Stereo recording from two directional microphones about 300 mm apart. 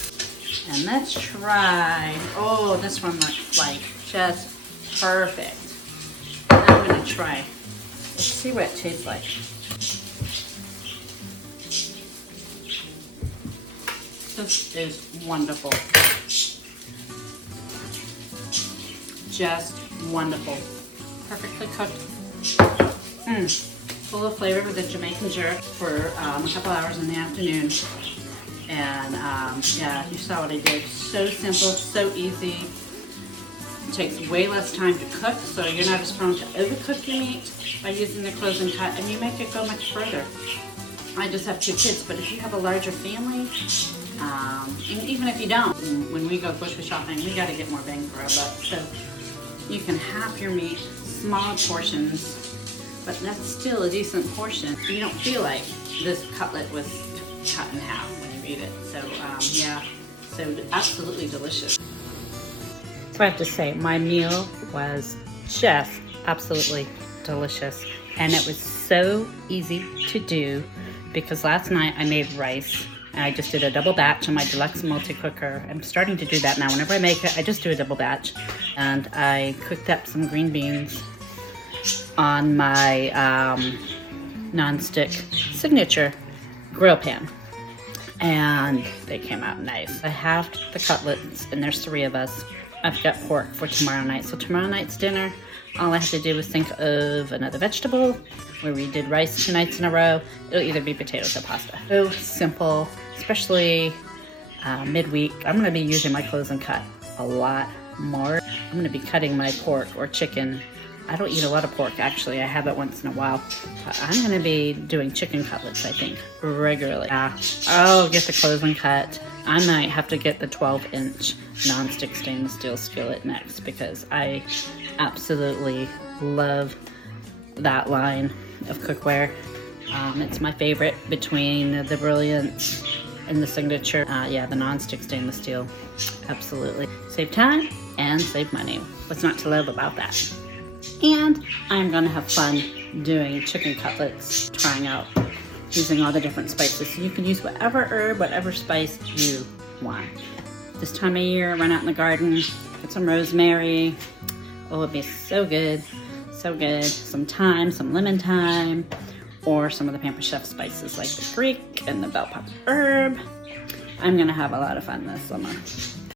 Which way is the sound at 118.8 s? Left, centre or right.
Centre.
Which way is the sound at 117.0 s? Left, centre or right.
Centre.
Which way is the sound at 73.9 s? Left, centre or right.
Centre.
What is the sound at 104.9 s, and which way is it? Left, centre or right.
Speech, centre.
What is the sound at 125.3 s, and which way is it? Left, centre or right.
Speech, centre.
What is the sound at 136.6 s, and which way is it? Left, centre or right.
Speech, centre.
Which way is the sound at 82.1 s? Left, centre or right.
Centre.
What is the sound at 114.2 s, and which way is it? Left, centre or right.
Speech, centre.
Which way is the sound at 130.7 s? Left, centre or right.
Centre.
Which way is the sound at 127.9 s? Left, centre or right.
Centre.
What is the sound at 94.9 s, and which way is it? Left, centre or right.
Speech, centre.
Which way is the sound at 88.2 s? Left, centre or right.
Centre.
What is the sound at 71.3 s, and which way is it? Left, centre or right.
Speech, centre.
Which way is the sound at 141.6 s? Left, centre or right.
Centre.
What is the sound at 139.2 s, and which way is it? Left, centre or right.
Speech, centre.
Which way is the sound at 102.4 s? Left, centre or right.
Centre.